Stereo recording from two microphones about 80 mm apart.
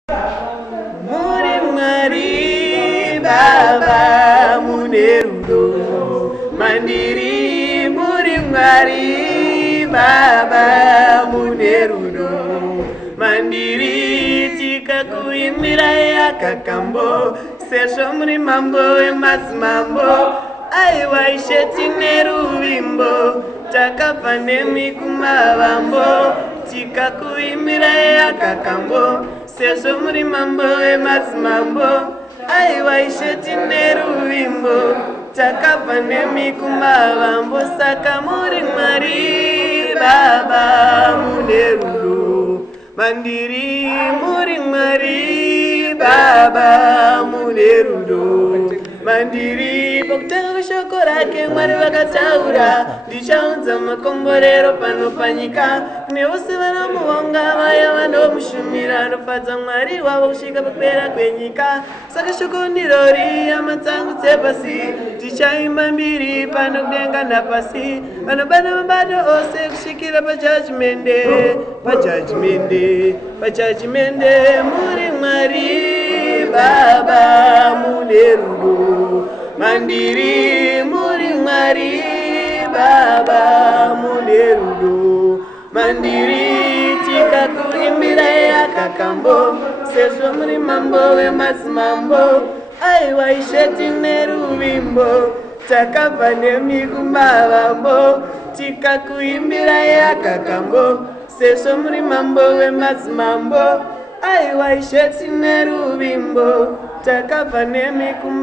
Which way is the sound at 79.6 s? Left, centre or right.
Centre.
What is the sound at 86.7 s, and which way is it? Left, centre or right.
Music, centre.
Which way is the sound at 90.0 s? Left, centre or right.
Centre.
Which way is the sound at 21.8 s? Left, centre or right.
Centre.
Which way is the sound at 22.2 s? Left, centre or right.
Centre.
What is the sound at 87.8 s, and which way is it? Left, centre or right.
A capella, centre.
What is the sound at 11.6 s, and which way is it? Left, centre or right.
Male singing, centre.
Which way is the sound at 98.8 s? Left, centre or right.
Centre.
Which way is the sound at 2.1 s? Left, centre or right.
Centre.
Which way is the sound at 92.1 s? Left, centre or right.
Centre.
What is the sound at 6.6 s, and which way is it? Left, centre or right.
Chant, centre.